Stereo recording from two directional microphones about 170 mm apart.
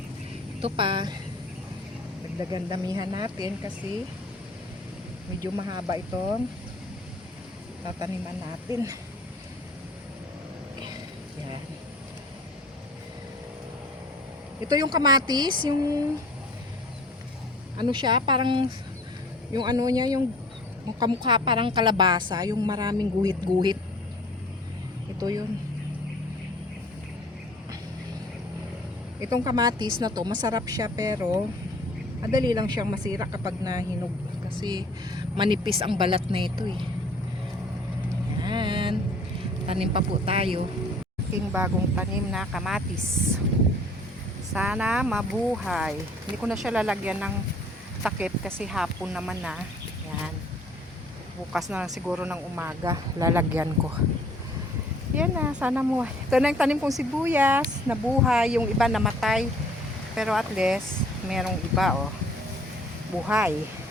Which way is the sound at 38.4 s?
25° right (ahead or behind).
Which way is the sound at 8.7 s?
20° right (ahead or behind).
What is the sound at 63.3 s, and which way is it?
Speech, 10° right (ahead or behind).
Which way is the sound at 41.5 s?
10° right (ahead or behind).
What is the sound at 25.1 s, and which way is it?
A woman's voice, 20° right (ahead or behind).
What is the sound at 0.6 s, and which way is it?
Speech, 30° right (ahead or behind).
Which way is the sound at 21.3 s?
30° right (ahead or behind).